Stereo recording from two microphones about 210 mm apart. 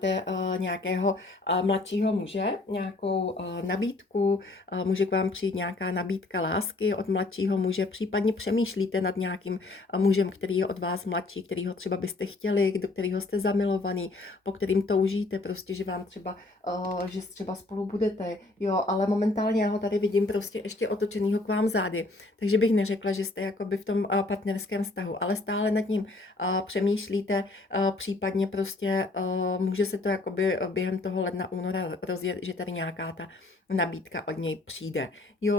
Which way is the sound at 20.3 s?
75° left (ahead or behind).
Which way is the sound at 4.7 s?
70° left (ahead or behind).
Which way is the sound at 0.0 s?
60° left (ahead or behind).